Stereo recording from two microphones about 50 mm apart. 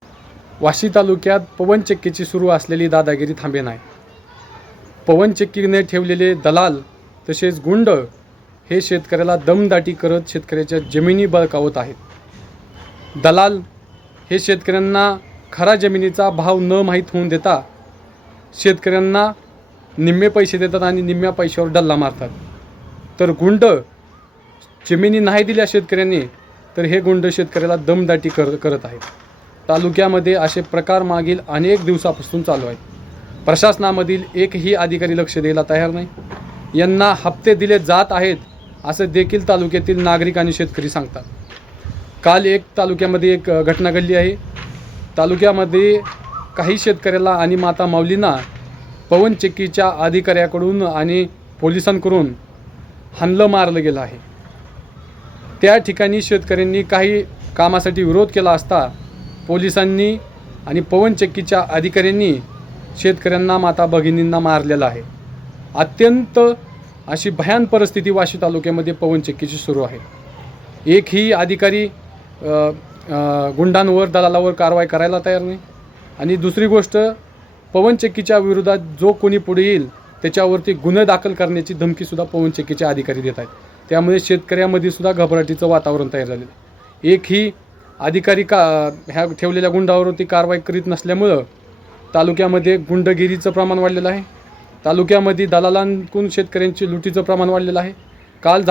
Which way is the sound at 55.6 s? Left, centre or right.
Right.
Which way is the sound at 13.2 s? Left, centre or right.
Right.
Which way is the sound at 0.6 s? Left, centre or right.
Right.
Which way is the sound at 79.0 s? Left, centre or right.
Right.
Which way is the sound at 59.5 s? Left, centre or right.
Right.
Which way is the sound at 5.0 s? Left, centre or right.
Right.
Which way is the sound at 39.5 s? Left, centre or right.
Right.